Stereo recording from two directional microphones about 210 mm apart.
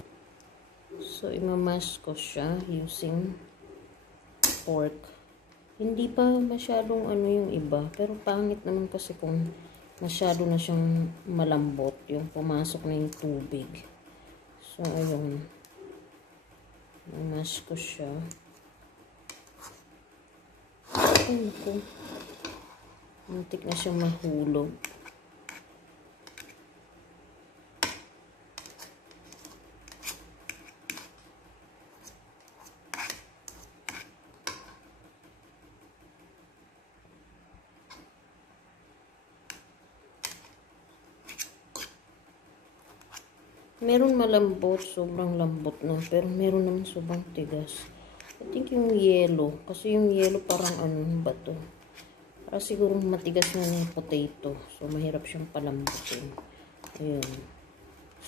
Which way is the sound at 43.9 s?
45° left (ahead or behind).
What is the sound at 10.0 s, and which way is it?
Speech, 50° left (ahead or behind).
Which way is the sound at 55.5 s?
50° left (ahead or behind).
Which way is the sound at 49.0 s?
45° left (ahead or behind).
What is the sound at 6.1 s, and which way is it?
Speech, 50° left (ahead or behind).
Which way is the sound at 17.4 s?
50° left (ahead or behind).